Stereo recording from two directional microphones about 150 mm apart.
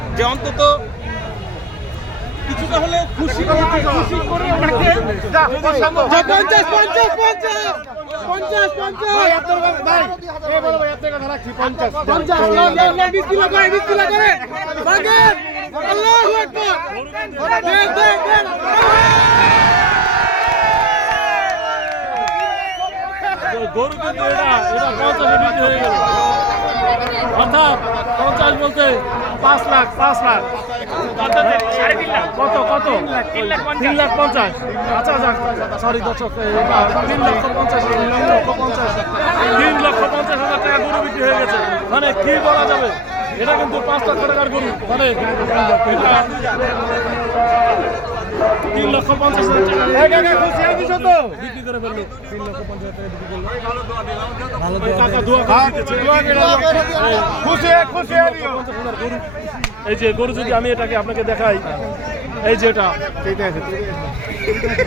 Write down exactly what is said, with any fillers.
যে অন্তত কিছুটা হলেও খুশি খুশি করে ওনাকে পঞ্চাশ পঞ্চাশ পঞ্চাশ পঞ্চাশ পঞ্চাশ ভাই এই বলো ভাই এত কথা রাখছি পঞ্চাশ পঞ্চাশ বিসমিল্লাহ করে বিসমিল্লাহ করে বাগের আল্লাহু আকবার দেখ দেখ দেখ গরু কিন্তু এটা এটা পঞ্চাশে বিক্রি হয়ে গেল অর্থাৎ পঞ্চাশ বলতে পাঁচ লাখ পাঁচ লাখ কত কত তিন লাখ পঞ্চাশ আচ্ছা আচ্ছা সরি দর্শক তিন লক্ষ পঞ্চাশ তিন লক্ষ পঞ্চাশ তিন লক্ষ পঞ্চাশ হাজার টাকা গরু বিক্রি হয়ে গেছে মানে কি বলা যাবে এটা কিন্তু পাঁচ লাখ টাকার গরু মানে তিন লক্ষ পঞ্চাশ হাজার টাকা বিক্রি করে ফেললো তিন লক্ষ পঞ্চাশ টাকা বিক্রি করলো এই যে গরু যদি আমি এটাকে আপনাকে দেখাই এই যে এটা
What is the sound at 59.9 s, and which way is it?
A man's voice, 10° right (ahead or behind).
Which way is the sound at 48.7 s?
55° right (ahead or behind).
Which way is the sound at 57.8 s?
15° right (ahead or behind).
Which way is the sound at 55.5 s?
35° right (ahead or behind).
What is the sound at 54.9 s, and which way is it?
Speech, 50° right (ahead or behind).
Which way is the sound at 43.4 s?
25° right (ahead or behind).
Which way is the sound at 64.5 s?
5° right (ahead or behind).